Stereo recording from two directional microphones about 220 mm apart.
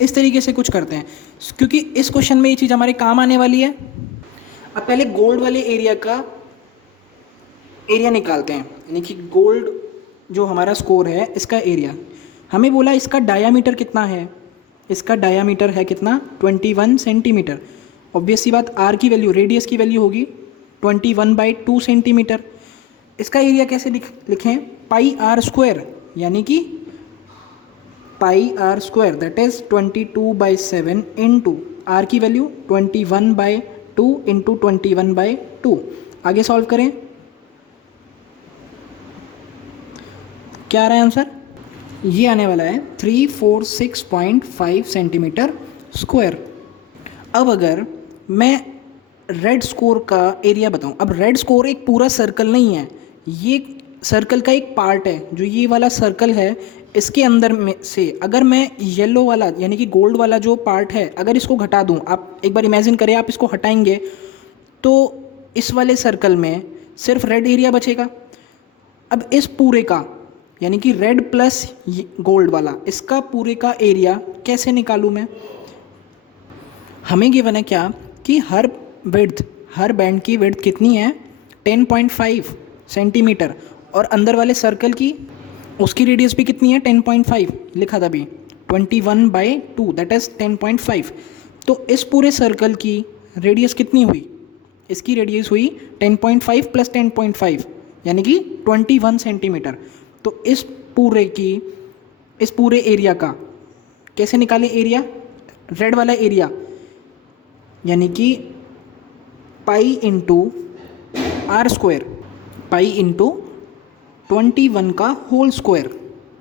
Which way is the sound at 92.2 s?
55° left (ahead or behind).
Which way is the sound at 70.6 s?
50° left (ahead or behind).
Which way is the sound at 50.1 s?
50° left (ahead or behind).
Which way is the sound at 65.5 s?
50° left (ahead or behind).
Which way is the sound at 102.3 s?
55° left (ahead or behind).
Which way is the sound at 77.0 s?
45° left (ahead or behind).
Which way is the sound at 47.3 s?
45° left (ahead or behind).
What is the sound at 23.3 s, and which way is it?
Speech, 45° left (ahead or behind).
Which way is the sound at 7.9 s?
50° left (ahead or behind).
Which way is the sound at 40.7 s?
50° left (ahead or behind).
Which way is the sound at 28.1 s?
50° left (ahead or behind).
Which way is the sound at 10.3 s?
50° left (ahead or behind).